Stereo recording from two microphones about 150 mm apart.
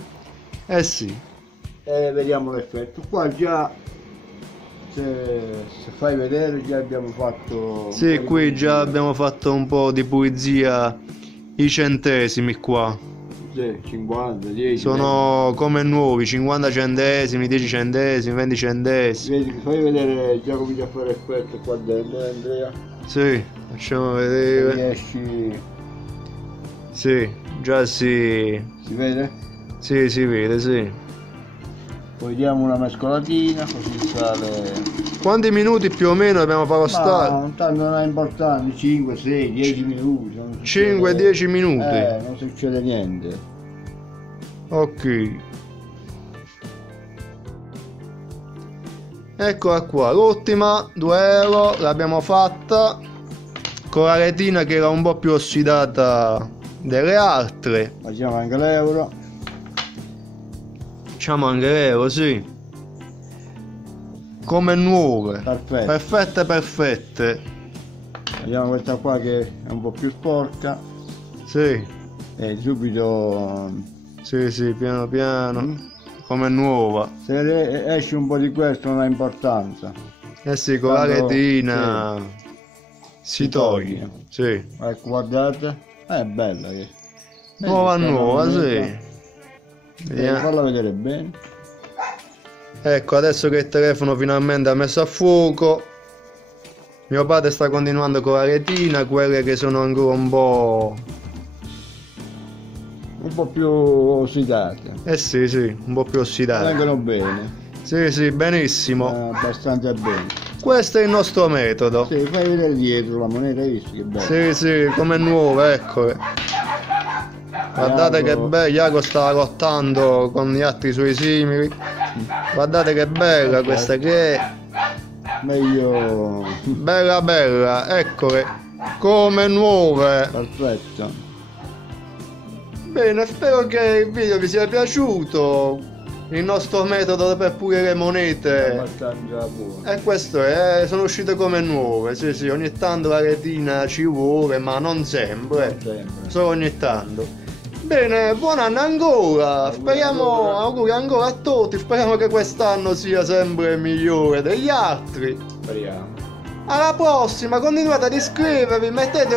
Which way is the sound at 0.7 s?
5° right (ahead or behind).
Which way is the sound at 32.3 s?
5° left (ahead or behind).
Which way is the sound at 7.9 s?
10° right (ahead or behind).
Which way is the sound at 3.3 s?
10° left (ahead or behind).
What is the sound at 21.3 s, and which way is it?
Speech, 20° left (ahead or behind).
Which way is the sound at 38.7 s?
65° left (ahead or behind).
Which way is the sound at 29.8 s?
5° right (ahead or behind).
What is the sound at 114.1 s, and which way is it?
Speech, 5° right (ahead or behind).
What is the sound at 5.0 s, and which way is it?
Speech, 35° left (ahead or behind).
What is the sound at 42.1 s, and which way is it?
Speech, 40° left (ahead or behind).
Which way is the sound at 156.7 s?
Centre (ahead or behind).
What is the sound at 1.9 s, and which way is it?
Speech, 25° left (ahead or behind).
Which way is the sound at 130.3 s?
40° left (ahead or behind).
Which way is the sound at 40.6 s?
5° left (ahead or behind).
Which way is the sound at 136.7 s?
5° right (ahead or behind).